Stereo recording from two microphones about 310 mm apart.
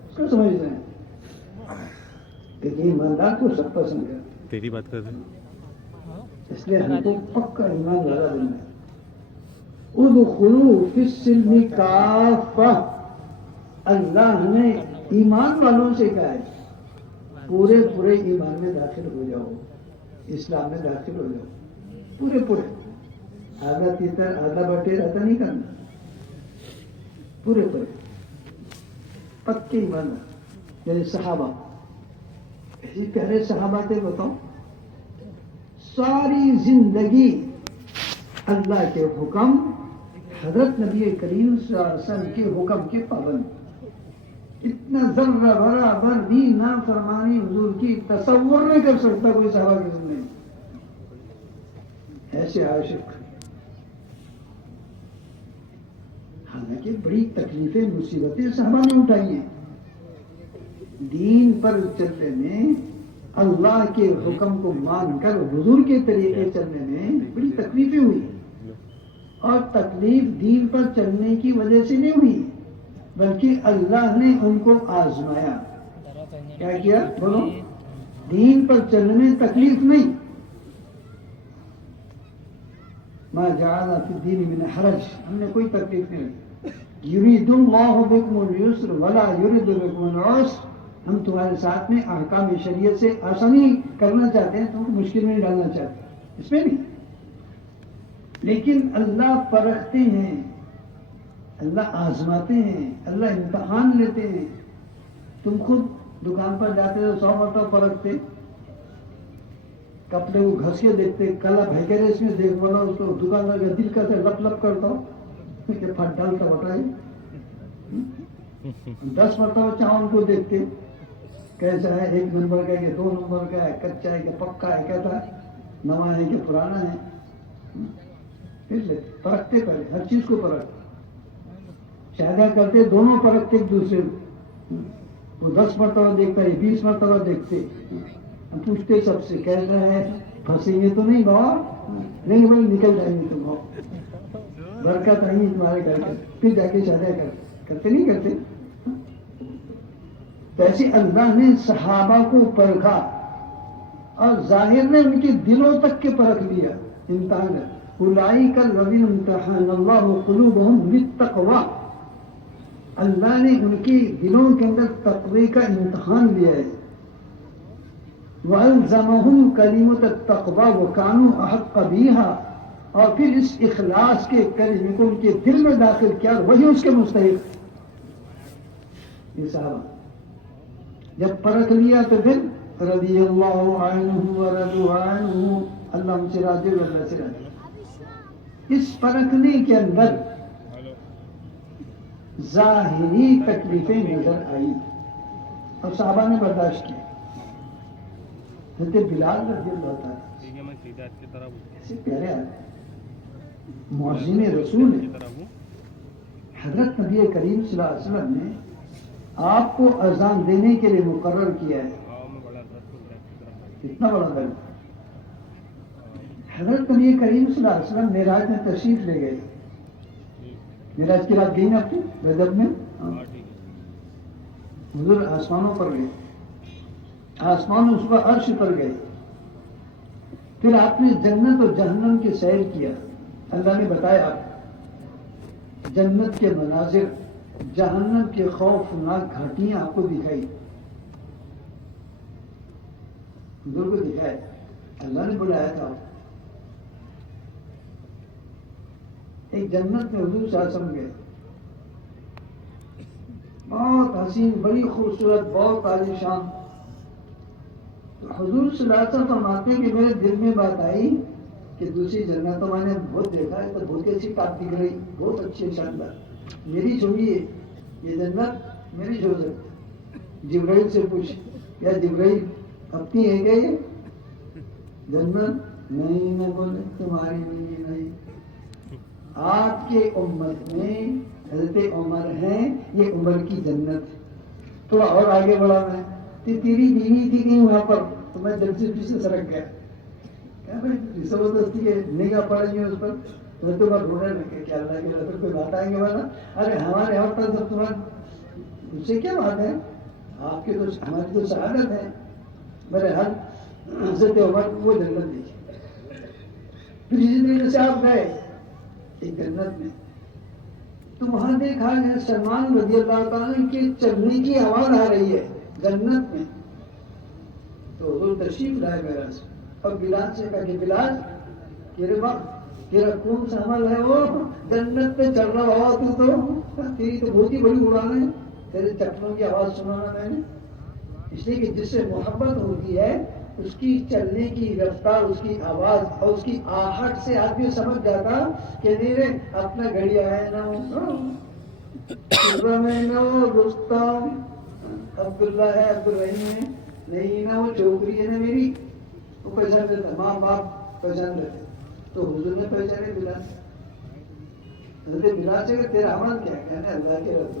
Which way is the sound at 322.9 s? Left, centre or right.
Right.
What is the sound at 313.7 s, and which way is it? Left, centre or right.
A man's voice, right.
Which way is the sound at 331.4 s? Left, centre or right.
Right.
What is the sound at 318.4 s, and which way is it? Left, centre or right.
A man's voice, right.